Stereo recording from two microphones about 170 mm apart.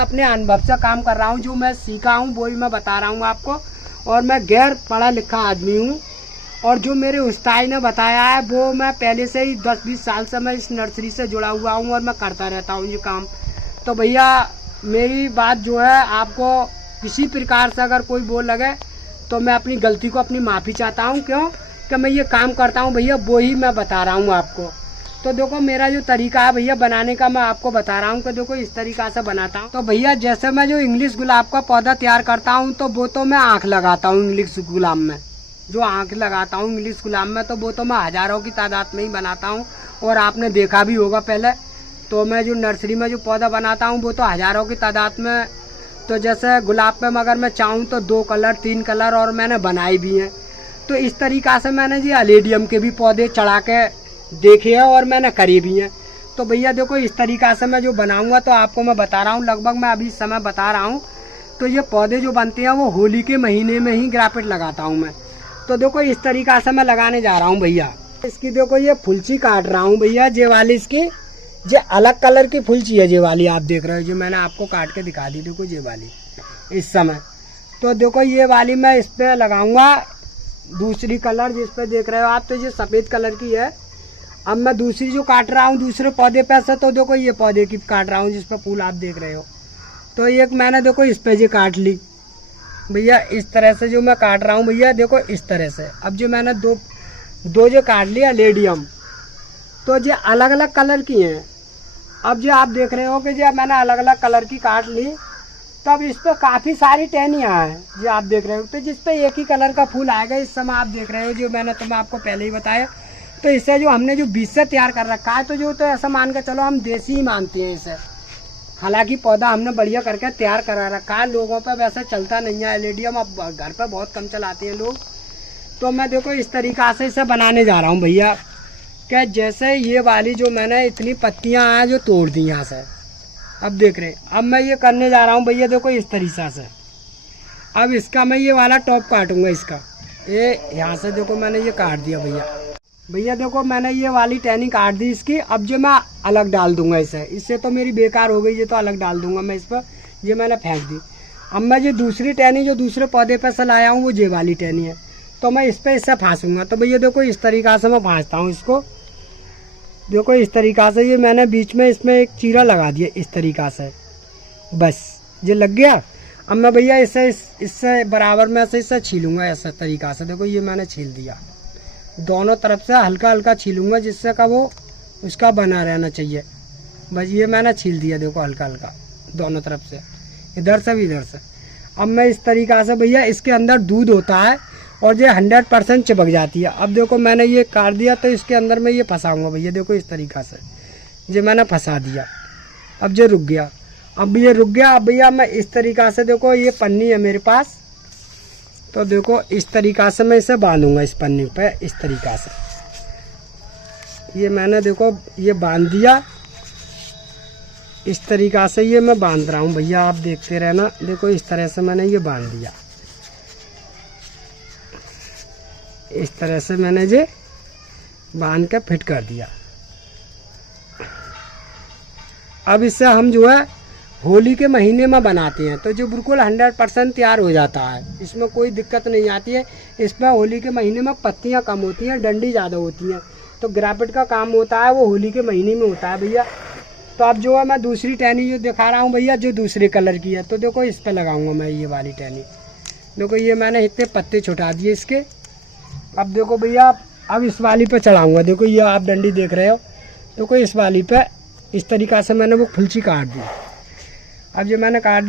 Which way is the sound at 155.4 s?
45° right (ahead or behind).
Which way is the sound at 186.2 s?
50° right (ahead or behind).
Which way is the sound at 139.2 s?
70° right (ahead or behind).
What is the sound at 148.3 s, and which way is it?
A man's voice, 60° right (ahead or behind).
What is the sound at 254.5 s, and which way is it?
Speech, 70° right (ahead or behind).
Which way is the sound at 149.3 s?
45° right (ahead or behind).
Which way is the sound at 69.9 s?
40° right (ahead or behind).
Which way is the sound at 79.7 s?
40° right (ahead or behind).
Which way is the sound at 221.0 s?
60° right (ahead or behind).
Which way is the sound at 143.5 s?
20° right (ahead or behind).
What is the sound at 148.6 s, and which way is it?
Speech, 50° right (ahead or behind).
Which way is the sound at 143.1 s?
35° right (ahead or behind).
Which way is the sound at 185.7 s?
90° right.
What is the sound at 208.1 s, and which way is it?
Speech, 55° right (ahead or behind).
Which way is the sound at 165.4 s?
50° right (ahead or behind).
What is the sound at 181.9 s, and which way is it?
Speech, 60° right (ahead or behind).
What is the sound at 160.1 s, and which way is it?
Speech, 45° right (ahead or behind).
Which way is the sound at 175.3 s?
85° right.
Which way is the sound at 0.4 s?
25° right (ahead or behind).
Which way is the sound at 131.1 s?
70° right (ahead or behind).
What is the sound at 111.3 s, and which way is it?
Speech, 60° right (ahead or behind).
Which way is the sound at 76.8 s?
55° right (ahead or behind).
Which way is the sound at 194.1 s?
90° right.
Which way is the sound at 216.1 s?
65° right (ahead or behind).